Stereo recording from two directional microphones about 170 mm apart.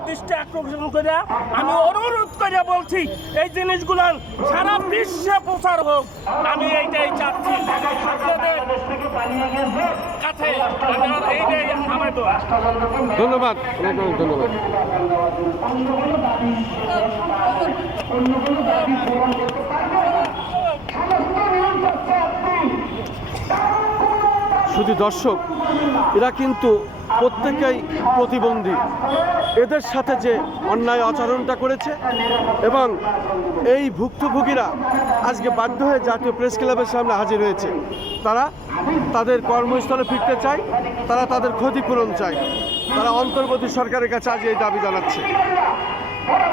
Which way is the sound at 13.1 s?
Centre (ahead or behind).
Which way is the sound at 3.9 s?
20° right (ahead or behind).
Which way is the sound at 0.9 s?
10° left (ahead or behind).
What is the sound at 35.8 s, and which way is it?
Speech, 15° right (ahead or behind).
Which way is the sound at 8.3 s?
20° left (ahead or behind).